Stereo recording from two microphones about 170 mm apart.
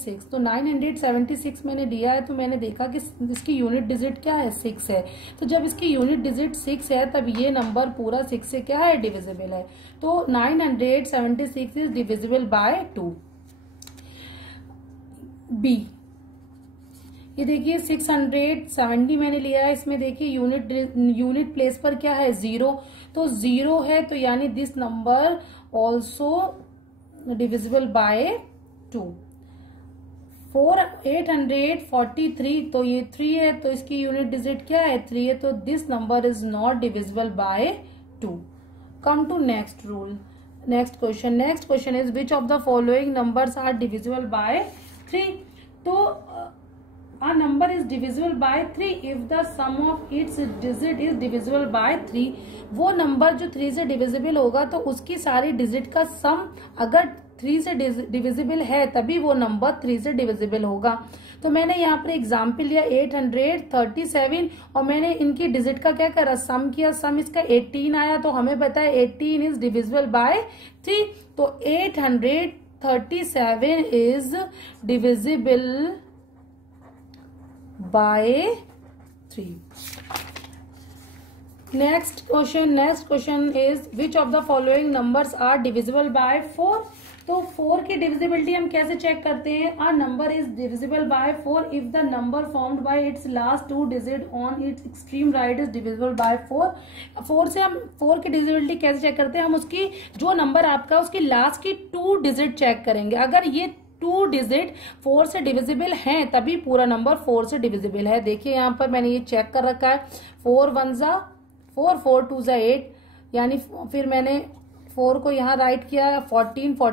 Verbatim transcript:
Six, तो nine hundred seventy six मैंने दिया है तो मैंने देखा कि इसकी यूनिट डिजिट क्या है, सिक्स है। तो जब इसकी यूनिट डिजिट सिक्स है तब ये नंबर पूरा सिक्स से क्या है, डिविजिबल है। तो nine hundred seventy six is divisible by two. B, ये देखिए सिक्स हंड्रेड सेवेंटी मैंने लिया है, इसमें देखिए यूनिट यूनिट प्लेस पर क्या है, जीरो, तो जीरो है तो यानी this number also divisible by two. Four eight hundred forty three, तो ये थ्री है तो इसकी यूनिट डिजिट क्या है, थ्री है, तो this number is not divisible by two. Come to next rule, next question. Next question is which of the following numbers are divisible by three. तो a number is divisible by three if the sum of its digit is divisible by three। वो number जो three से divisible होगा तो उसकी सारी digit का सम अगर थ्री से डिविजिबल है तभी वो नंबर थ्री से डिविजिबल होगा। तो मैंने यहाँ पर एग्जाम्पल लिया एट हंड्रेड थर्टी सेवन और मैंने इनकी डिजिट का क्या करा, सम किया, सम इसका एटीन आया तो हमें पता है eighteen is divisible by three. तो eight hundred thirty seven is divisible by three. Next question, next question is which of the following numbers are divisible by four. तो फोर की डिविजिबिलिटी हम कैसे चेक करते हैं, a number is divisible by four if the number formed by it's last two digit on it's extreme right is divisible by four. Four से हम four की divisibility कैसे चेक करते हैं, हम उसकी जो नंबर आपका उसकी लास्ट की टू डिजिट चेक करेंगे। अगर ये टू डिजिट फोर से डिविजिबल हैं तभी पूरा नंबर फोर से डिविजिबल है। देखिए यहाँ पर मैंने ये चेक कर रखा है, फोर वन जा फोर, फोर टू जा एट, यानी फिर मैंने फोर को यहाँ राइट किया, फोर्टीन,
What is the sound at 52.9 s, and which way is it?
A woman's voice, 25° left (ahead or behind).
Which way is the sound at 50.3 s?
40° left (ahead or behind).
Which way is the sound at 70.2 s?
25° left (ahead or behind).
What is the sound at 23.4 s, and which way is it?
A woman's voice, 30° left (ahead or behind).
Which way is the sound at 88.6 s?
35° left (ahead or behind).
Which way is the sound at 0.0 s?
30° left (ahead or behind).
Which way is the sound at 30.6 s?
35° left (ahead or behind).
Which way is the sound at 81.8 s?
35° left (ahead or behind).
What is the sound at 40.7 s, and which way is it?
A woman's voice, 35° left (ahead or behind).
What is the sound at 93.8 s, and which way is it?
A woman's voice, 40° left (ahead or behind).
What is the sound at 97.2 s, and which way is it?
A woman's voice, 35° left (ahead or behind).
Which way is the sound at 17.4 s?
30° left (ahead or behind).